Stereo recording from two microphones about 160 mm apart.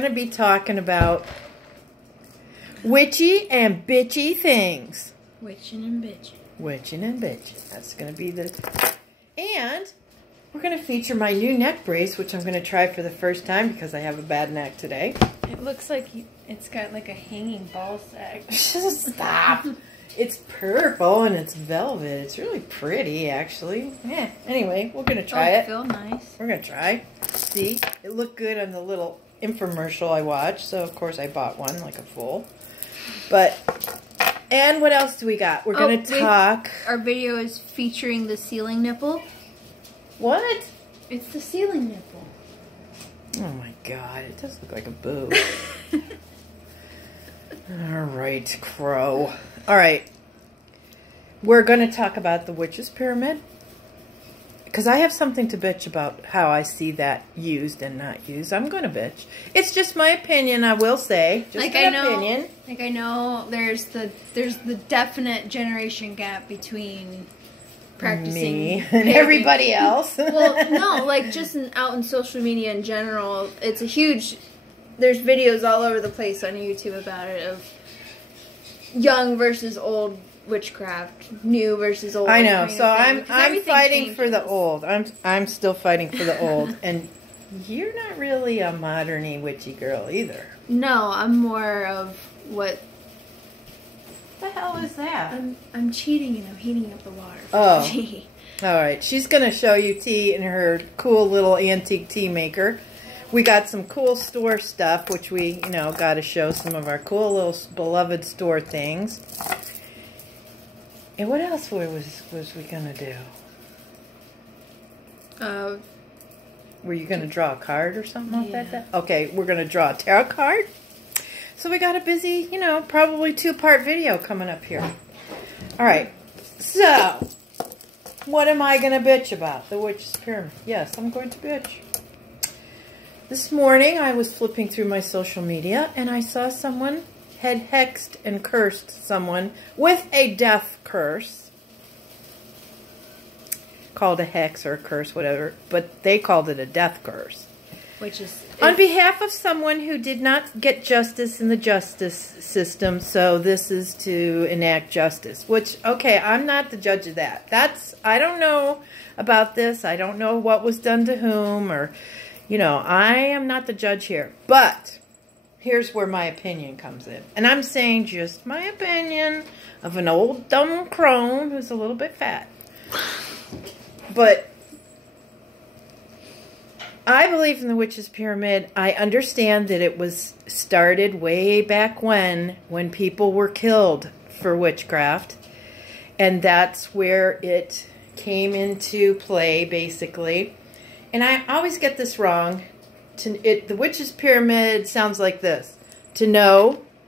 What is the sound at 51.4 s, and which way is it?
A woman's voice, 20° right (ahead or behind).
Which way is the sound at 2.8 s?
10° right (ahead or behind).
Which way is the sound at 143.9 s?
15° right (ahead or behind).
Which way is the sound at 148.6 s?
15° right (ahead or behind).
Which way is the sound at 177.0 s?
20° right (ahead or behind).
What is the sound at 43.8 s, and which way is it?
Speech, 20° right (ahead or behind).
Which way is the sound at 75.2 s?
5° right (ahead or behind).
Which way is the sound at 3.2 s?
20° right (ahead or behind).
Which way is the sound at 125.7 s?
20° right (ahead or behind).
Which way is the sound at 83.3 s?
10° right (ahead or behind).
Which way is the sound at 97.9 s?
5° right (ahead or behind).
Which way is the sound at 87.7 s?
15° right (ahead or behind).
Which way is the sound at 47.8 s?
20° right (ahead or behind).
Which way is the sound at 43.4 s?
20° right (ahead or behind).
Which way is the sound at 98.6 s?
20° right (ahead or behind).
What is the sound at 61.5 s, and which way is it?
A woman's voice, 5° right (ahead or behind).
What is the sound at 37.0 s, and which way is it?
Speech, centre (ahead or behind).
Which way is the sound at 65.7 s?
10° right (ahead or behind).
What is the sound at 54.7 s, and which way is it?
A woman's voice, 20° right (ahead or behind).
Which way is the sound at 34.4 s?
20° right (ahead or behind).